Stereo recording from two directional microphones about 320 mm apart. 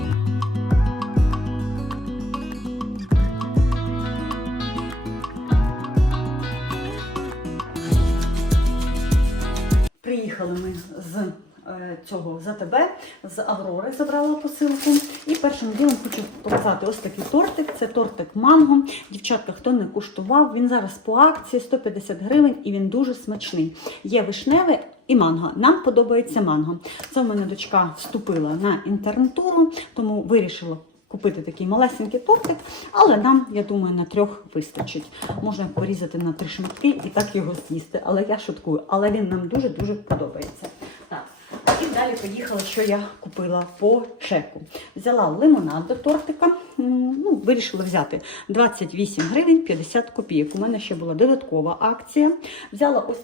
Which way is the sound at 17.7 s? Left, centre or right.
Centre.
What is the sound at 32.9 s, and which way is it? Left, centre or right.
A woman's voice, centre.